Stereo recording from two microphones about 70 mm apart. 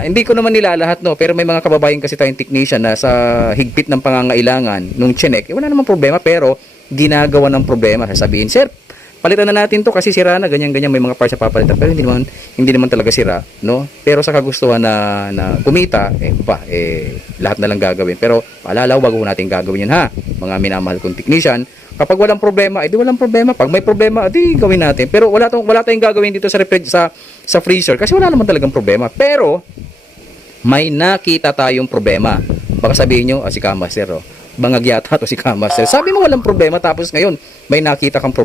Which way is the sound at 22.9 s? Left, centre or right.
Left.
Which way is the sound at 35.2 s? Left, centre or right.
Left.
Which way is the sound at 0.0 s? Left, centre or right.
Left.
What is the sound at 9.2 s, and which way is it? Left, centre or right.
A man's voice, left.